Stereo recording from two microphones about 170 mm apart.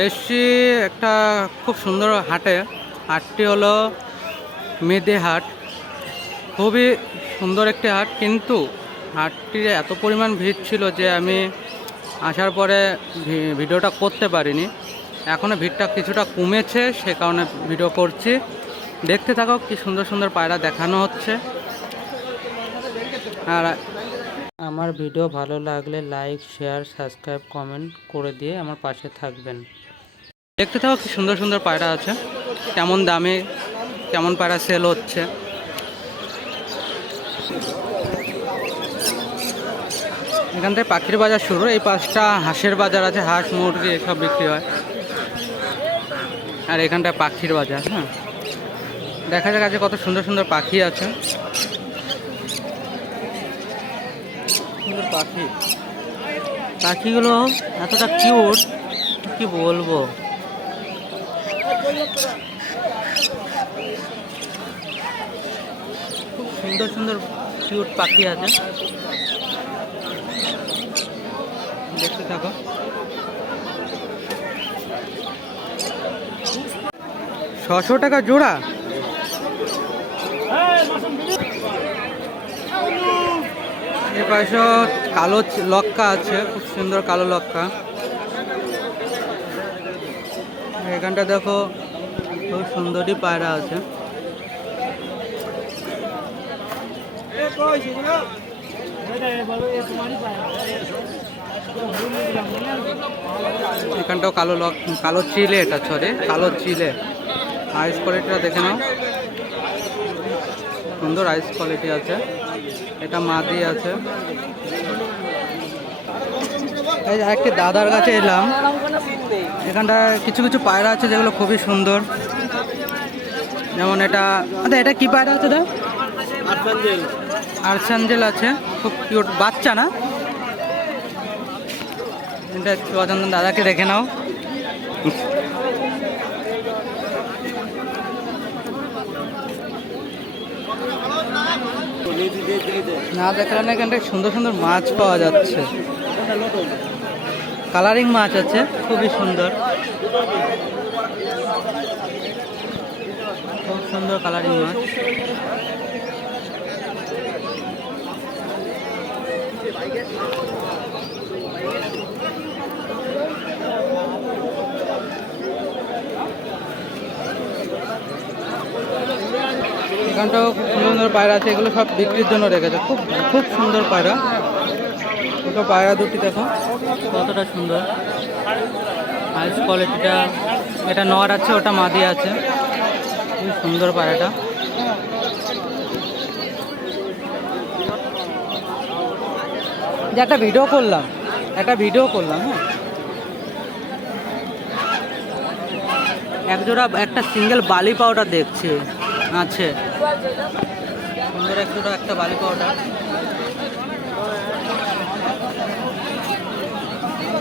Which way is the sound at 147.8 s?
5° right (ahead or behind).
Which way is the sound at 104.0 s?
Centre (ahead or behind).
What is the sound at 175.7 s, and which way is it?
Speech, 5° right (ahead or behind).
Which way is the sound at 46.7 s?
Centre (ahead or behind).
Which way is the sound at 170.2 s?
5° right (ahead or behind).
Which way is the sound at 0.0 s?
Centre (ahead or behind).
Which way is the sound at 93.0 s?
Centre (ahead or behind).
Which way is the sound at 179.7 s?
Centre (ahead or behind).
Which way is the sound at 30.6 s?
5° left (ahead or behind).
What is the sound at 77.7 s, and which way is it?
Speech, 5° left (ahead or behind).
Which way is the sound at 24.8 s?
30° left (ahead or behind).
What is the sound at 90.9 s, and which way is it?
Speech, 5° right (ahead or behind).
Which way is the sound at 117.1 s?
Centre (ahead or behind).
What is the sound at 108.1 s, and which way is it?
Speech, 5° left (ahead or behind).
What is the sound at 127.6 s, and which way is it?
Speech, 10° left (ahead or behind).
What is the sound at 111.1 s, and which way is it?
Speech, 5° left (ahead or behind).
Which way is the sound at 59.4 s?
10° right (ahead or behind).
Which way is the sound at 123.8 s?
5° left (ahead or behind).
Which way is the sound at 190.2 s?
10° right (ahead or behind).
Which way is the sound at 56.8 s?
Centre (ahead or behind).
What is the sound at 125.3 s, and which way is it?
A man's voice, 30° left (ahead or behind).